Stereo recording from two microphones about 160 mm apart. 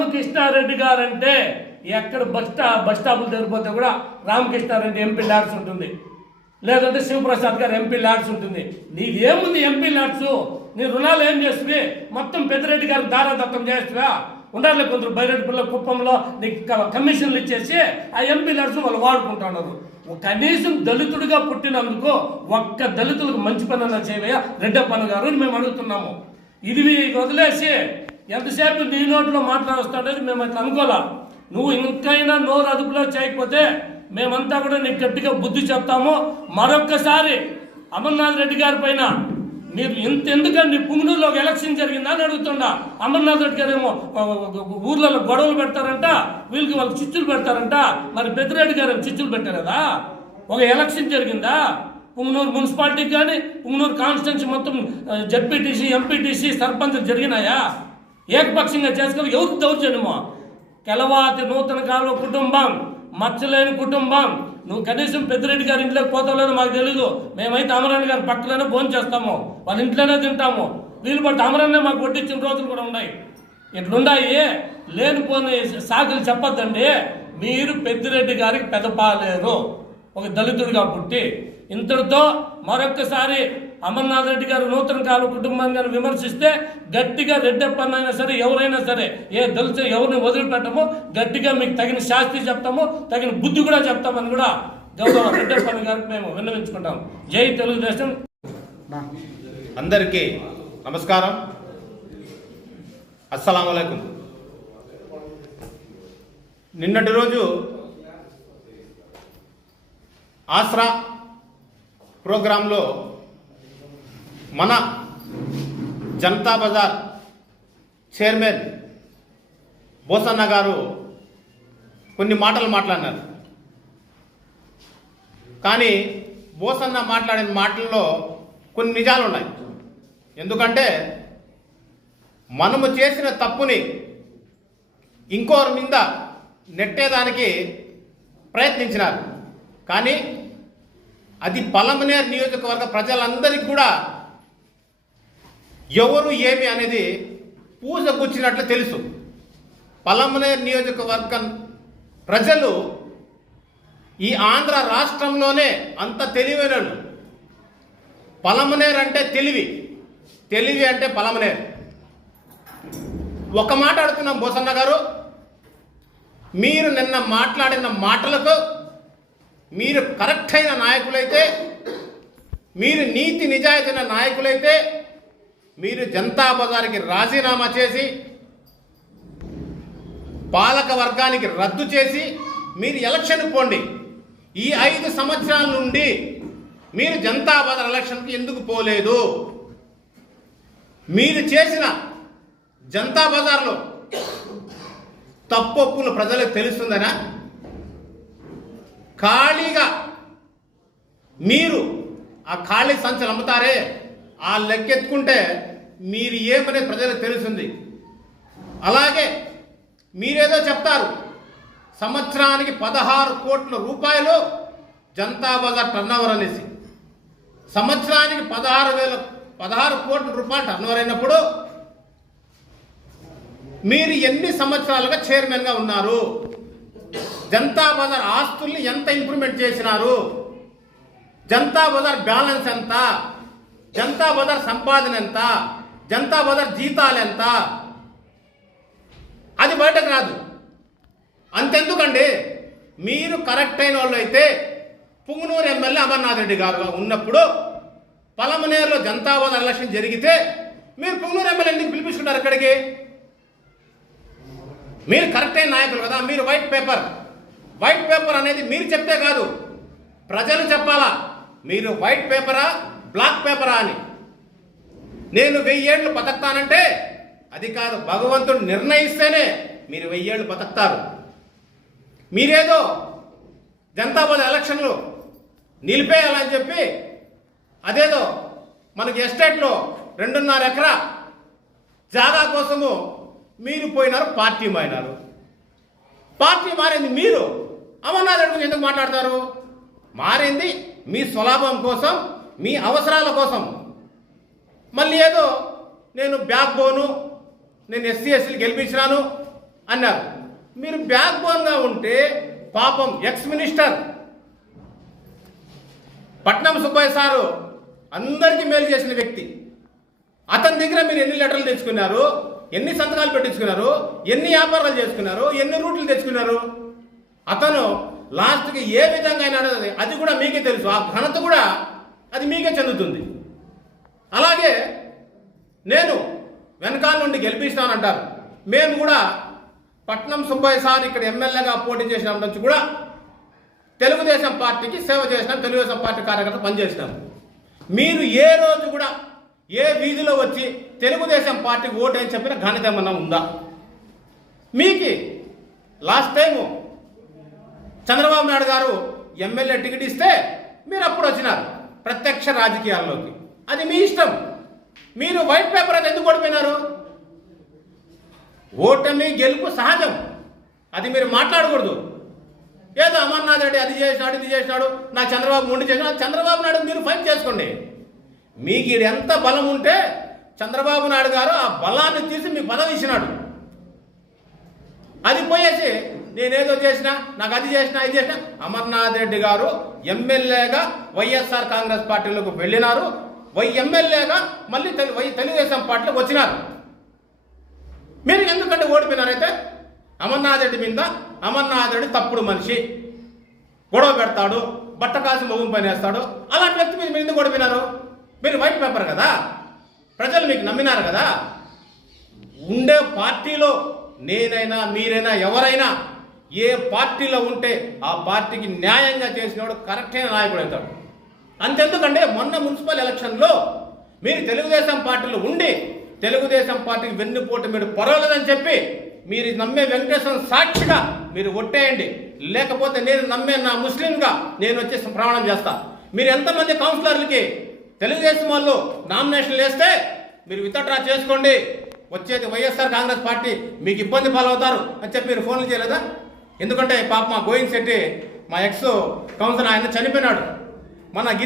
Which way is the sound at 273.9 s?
10° right (ahead or behind).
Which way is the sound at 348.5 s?
15° right (ahead or behind).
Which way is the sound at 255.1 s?
10° right (ahead or behind).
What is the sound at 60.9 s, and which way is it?
A man's voice, 5° right (ahead or behind).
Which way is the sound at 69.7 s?
5° right (ahead or behind).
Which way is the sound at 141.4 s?
Centre (ahead or behind).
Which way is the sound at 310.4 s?
10° right (ahead or behind).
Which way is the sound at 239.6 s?
10° right (ahead or behind).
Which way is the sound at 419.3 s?
10° right (ahead or behind).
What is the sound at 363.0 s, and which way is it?
A man's voice, 10° right (ahead or behind).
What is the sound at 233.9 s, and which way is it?
A man's voice, 10° right (ahead or behind).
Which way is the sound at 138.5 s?
Centre (ahead or behind).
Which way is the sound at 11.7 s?
15° right (ahead or behind).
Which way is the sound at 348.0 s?
15° right (ahead or behind).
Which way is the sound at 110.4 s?
5° left (ahead or behind).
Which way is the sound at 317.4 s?
10° right (ahead or behind).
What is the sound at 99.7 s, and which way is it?
A man's voice, centre (ahead or behind).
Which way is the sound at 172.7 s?
Centre (ahead or behind).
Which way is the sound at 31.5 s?
10° right (ahead or behind).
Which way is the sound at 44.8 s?
5° right (ahead or behind).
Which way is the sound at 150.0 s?
5° left (ahead or behind).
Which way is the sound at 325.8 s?
10° right (ahead or behind).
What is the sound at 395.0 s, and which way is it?
A man's voice, 15° right (ahead or behind).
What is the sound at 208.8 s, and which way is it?
A man's voice, centre (ahead or behind).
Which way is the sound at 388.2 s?
15° right (ahead or behind).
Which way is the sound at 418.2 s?
10° right (ahead or behind).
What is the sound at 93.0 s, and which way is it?
A man's voice, 5° right (ahead or behind).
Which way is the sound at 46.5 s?
5° right (ahead or behind).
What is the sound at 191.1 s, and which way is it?
A man's voice, centre (ahead or behind).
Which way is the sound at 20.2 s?
20° right (ahead or behind).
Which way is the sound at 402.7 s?
10° right (ahead or behind).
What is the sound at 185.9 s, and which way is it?
A man's voice, centre (ahead or behind).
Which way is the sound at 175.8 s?
Centre (ahead or behind).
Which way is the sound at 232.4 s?
15° right (ahead or behind).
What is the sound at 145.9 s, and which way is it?
A man's voice, 5° left (ahead or behind).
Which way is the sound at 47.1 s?
5° right (ahead or behind).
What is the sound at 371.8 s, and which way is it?
A man's voice, 15° right (ahead or behind).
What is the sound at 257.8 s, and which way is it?
A man's voice, 10° right (ahead or behind).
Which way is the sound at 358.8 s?
15° right (ahead or behind).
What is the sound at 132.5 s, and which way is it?
A man's voice, centre (ahead or behind).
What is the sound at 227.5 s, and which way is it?
A man's voice, 15° right (ahead or behind).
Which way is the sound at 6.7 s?
15° right (ahead or behind).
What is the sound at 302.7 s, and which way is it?
A man's voice, 10° right (ahead or behind).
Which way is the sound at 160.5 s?
5° left (ahead or behind).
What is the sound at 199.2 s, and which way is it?
A man's voice, 5° right (ahead or behind).